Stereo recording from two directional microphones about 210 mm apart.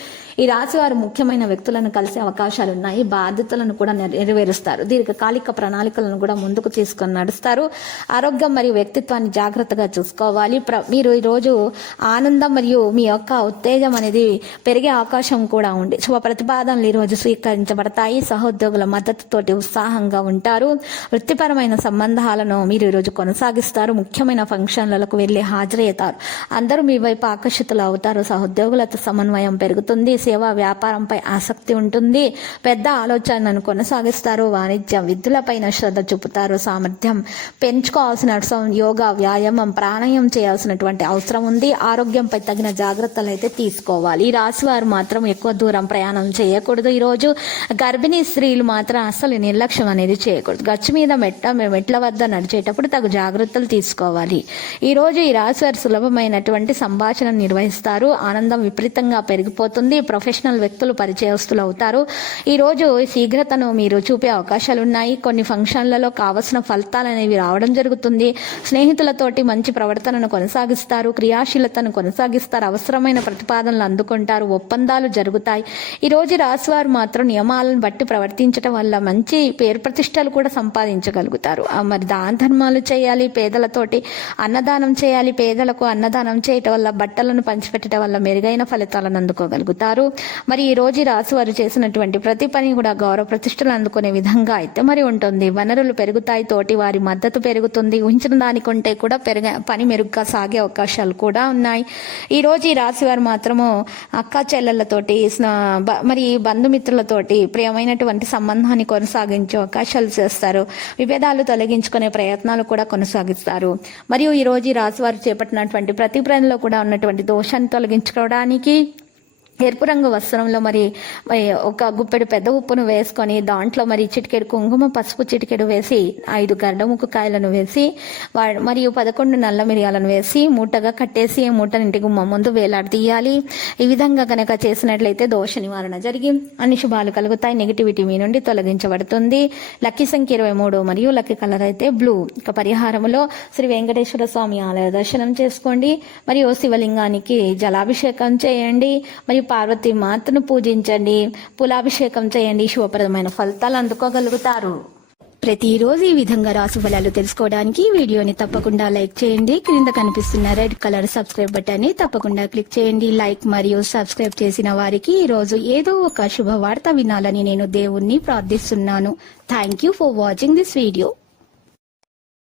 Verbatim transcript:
ఈ రాశి వారు ముఖ్యమైన వ్యక్తులను కలిసే అవకాశాలు ఉన్నాయి. బాధ్యతలను కూడా నెరవేరుస్తారు. దీర్ఘకాలిక ప్రణాళికలను కూడా ముందుకు తీసుకొని నడుస్తారు. ఆరోగ్యం మరియు వ్యక్తిత్వాన్ని జాగ్రత్తగా చూసుకోవాలి. మీరు ఈరోజు ఆనందం మరియు మీ యొక్క ఉత్తేజం అనేది పెరిగే అవకాశం కూడా ఉంది. శుభ ప్రతిపాదనలు ఈరోజు స్వీకరించబడతాయి. సహోద్యోగుల మద్దతుతోటి ఉత్సాహంగా ఉంటారు. వృత్తిపరమైన సంబంధాలను మీరు ఈరోజు కొనసాగిస్తారు. ముఖ్యమైన ఫంక్షన్లకు వెళ్లి హాజరవుతారు. అందరూ మీ వైపు ఆకర్షితులు అవుతారు. సహోద్యోగులతో సమన్వయం పెరుగుతుంది. సేవా వ్యాపారంపై ఆసక్తి ఉంటుంది. పెద్ద ఆలోచనలను కొనసాగిస్తారు. వాణిజ్య విధులపైన శ్రద్ధ చూపుతారు. సామర్థ్యం పెంచుకోవాల్సిన అవసరం, యోగా, వ్యాయామం, ప్రాణాయామం చేయాల్సినటువంటి అవసరం ఉంది. ఆరోగ్యంపై తగిన జాగ్రత్తలు అయితే తీసుకోవాలి. ఈ రాశి వారు మాత్రం ఎక్కువ దూరం ప్రయాణం చేయకూడదు. ఈరోజు గర్భిణీ స్త్రీలు మాత్రం అసలు నిర్లక్ష్యం అనేది చేయకూడదు. గచ్చు మీద మెట్ట మెట్ల వద్ద నడిచేటప్పుడు తగు జాగ్రత్తలు తీసుకోవాలి. ఈ రోజు ఈ రాశి వారు సులభమైనటువంటి సంభాషణ నిర్వహిస్తారు. ఆనందం విపరీతంగా పెరిగిపోతుంది. ప్రొఫెషనల్ వ్యక్తులు పరిచయస్తులు అవుతారు. ఈ రోజు శీఘ్రతను మీరు చూపే అవకాశాలు ఉన్నాయి. కొన్ని ఫంక్షన్లలో కావలసిన ఫలితాలు అనేవి రావడం జరుగుతుంది. స్నేహితులతోటి మంచి ప్రవర్తనను కొనసాగిస్తారు. క్రియాశీలతను కొనసాగిస్తారు. అవసరమైన ప్రతిపాదనలు అందుకుంటారు. ఒప్పందాలు జరుగుతాయి. ఈ రోజు రాశివారు మాత్రం నియమాలను బట్టి ప్రవర్తించడం వల్ల మంచి పేరు ప్రతిష్టలు కూడా సంపాదించగలుగుతారు. మరి దాన ధర్మాలు చేయాలి. పేదలతోటి అన్నదానం చేయాలి. పేదలకు అన్నదానం చేయటం వల్ల, బట్టలను పంచిపెట్టడం వల్ల మెరుగైన ఫలితాలను అందుకోగలుగుతారు. మరి ఈ రోజు రాశి వారు చేసినటువంటి ప్రతి పని కూడా గౌరవ ప్రతిష్టలు అందుకునే విధంగా అయితే మరి ఉంటుంది. వనరులు పెరుగుతాయి. తోటి వారి మద్దతు పెరుగుతుంది. ఊహించిన దానికంటే కూడా పెరగ పని మెరుగ్గా సాగే అవకాశాలు కూడా ఉన్నాయి. ఈ రోజు ఈ రాశి వారు మాత్రము అక్క చెల్లెళ్లతోటి మరి బంధుమిత్రులతోటి ప్రియమైనటువంటి సంబంధాన్ని కొనసాగించే అవకాశాలు చేస్తారు. విభేదాలు తొలగించుకునే ప్రయత్నాలు కూడా కొనసాగిస్తారు. మరియు ఈ రోజు ఈ రాశి వారు చేపట్టినటువంటి ప్రతి పనిలో కూడా ఉన్నటువంటి దోషాన్ని తొలగించుకోవడానికి ఎరుపు రంగు వస్త్రంలో మరి ఒక గుప్పెడు పెద్ద ఉప్పును వేసుకొని దాంట్లో మరి చిటికెడు కుంకుమ, పసుపు చిటికెడు వేసి, ఐదు గడ్డముక్కు కాయలను వేసి మరియు పదకొండు నల్ల మిరియాలను వేసి మూటగా కట్టేసి మూటని ఇంటి గుమ్మ ముందు వేలాడదీయాలి. ఈ విధంగా కనుక చేసినట్లయితే దోష నివారణ జరిగి అన్ని శుభాలు కలుగుతాయి. నెగిటివిటీ మీ నుండి తొలగించబడుతుంది. లక్కీ సంఖ్య ఇరవై మూడు మరియు లక్కీ కలర్ అయితే బ్లూ. ఇక పరిహారములో శ్రీ వెంకటేశ్వర స్వామి ఆలయ దర్శనం చేసుకోండి. మరియు శివలింగానికి జలాభిషేకం చేయండి. మరియు పార్వతీ మాతను పూజించండి. పులాభిషేకం చేయండి. శుభప్రదమైన ఫలితాలు అందుకోగలుగుతారు. ప్రతిరోజు ఈ విధంగా రాశి ఫలాలు తెలుసుకోవడానికి వీడియోని తప్పకుండా లైక్ చేయండి. క్రింద కనిపిస్తున్న రెడ్ కలర్ సబ్స్క్రైబ్ బటన్ ని తప్పకుండా క్లిక్ చేయండి. లైక్ మరియు సబ్స్క్రైబ్ చేసిన వారికి ఈ రోజు ఏదో ఒక శుభవార్త వినాలని నేను దేవుణ్ణి ప్రార్థిస్తున్నాను. Thank you for watching this video.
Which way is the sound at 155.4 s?
60° left (ahead or behind).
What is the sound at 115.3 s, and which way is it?
A woman's voice, 35° left (ahead or behind).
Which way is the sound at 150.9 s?
40° left (ahead or behind).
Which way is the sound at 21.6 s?
45° left (ahead or behind).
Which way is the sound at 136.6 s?
35° left (ahead or behind).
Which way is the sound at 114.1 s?
Centre (ahead or behind).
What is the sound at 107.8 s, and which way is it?
A woman's voice, 45° left (ahead or behind).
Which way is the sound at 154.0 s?
20° left (ahead or behind).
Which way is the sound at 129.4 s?
45° left (ahead or behind).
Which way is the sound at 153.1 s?
10° left (ahead or behind).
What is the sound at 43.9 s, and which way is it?
A woman's voice, 40° left (ahead or behind).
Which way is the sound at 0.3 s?
45° left (ahead or behind).